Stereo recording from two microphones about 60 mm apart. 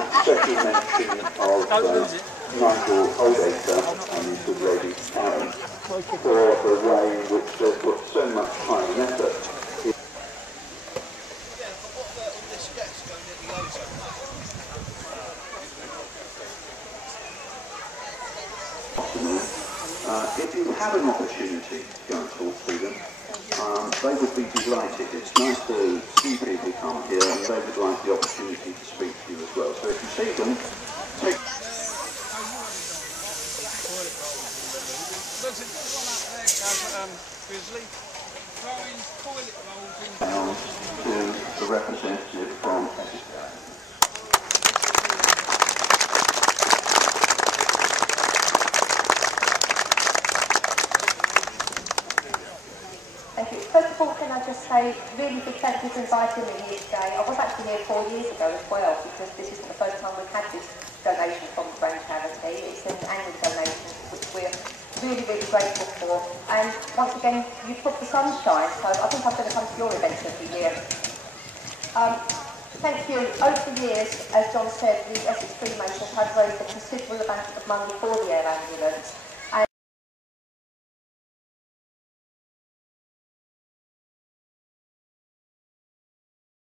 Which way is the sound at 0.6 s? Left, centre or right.
Left.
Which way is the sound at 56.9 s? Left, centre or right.
Left.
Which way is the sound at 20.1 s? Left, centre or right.
Centre.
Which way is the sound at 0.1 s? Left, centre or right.
Left.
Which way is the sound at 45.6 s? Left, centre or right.
Centre.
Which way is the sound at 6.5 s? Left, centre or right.
Left.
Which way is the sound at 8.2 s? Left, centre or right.
Left.